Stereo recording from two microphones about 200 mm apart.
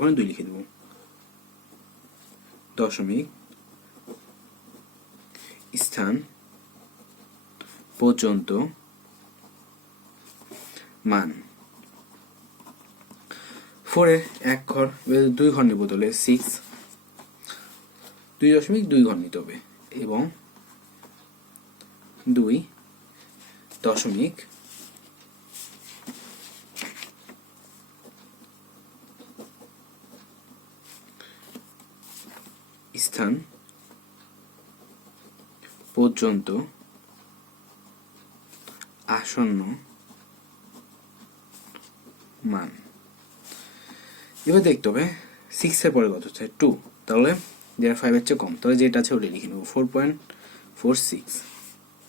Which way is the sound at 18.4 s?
65° left (ahead or behind).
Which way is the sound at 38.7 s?
60° left (ahead or behind).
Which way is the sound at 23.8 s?
60° left (ahead or behind).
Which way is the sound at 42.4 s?
60° left (ahead or behind).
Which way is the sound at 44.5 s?
60° left (ahead or behind).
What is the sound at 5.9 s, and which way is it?
Speech, 65° left (ahead or behind).